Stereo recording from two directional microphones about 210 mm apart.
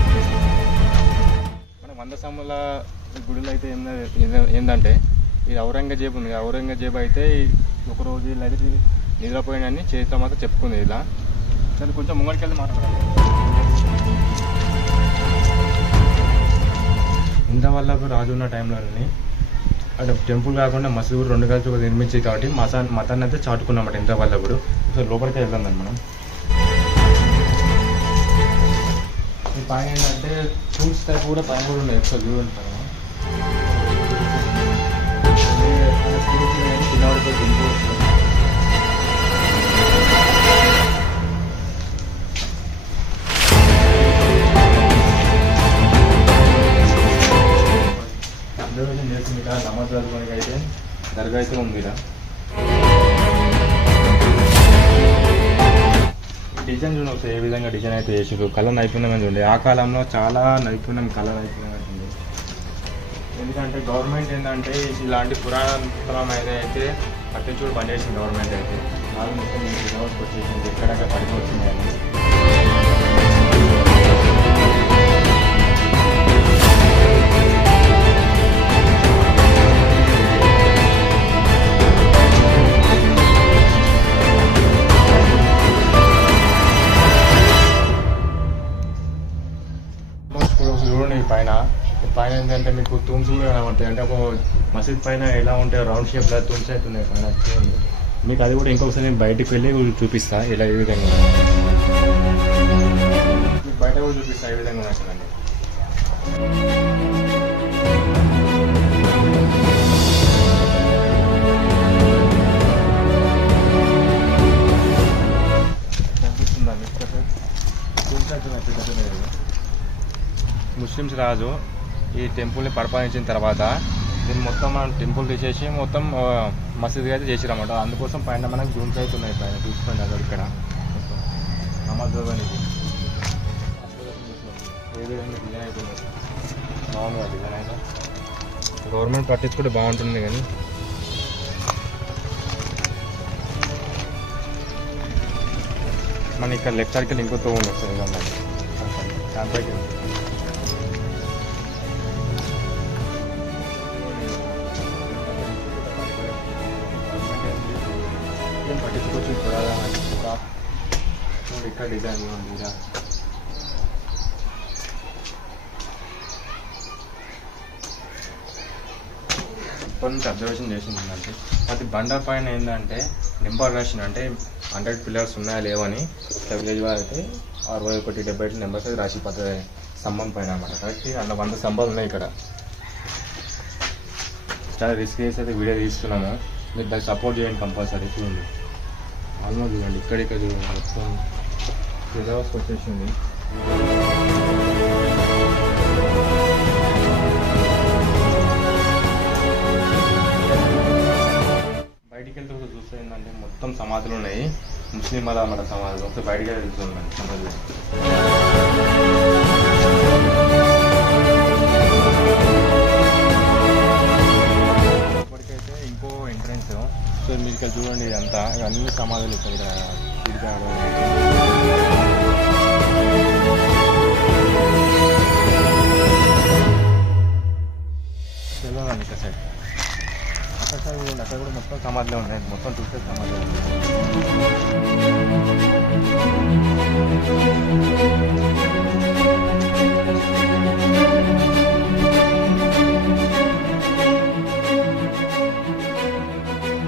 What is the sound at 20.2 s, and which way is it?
Speech, centre (ahead or behind).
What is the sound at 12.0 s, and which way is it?
Speech, 5° right (ahead or behind).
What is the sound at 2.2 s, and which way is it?
Speech, 5° right (ahead or behind).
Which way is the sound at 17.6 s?
Centre (ahead or behind).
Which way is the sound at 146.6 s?
Centre (ahead or behind).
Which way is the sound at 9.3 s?
5° right (ahead or behind).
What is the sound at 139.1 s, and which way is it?
Speech, 55° right (ahead or behind).